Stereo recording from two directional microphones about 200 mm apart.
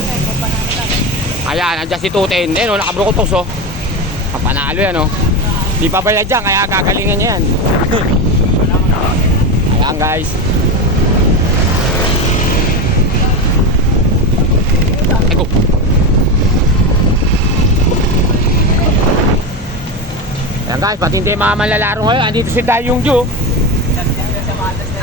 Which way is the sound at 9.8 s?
15° right (ahead or behind).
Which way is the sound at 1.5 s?
Centre (ahead or behind).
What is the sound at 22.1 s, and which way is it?
Speech, 25° right (ahead or behind).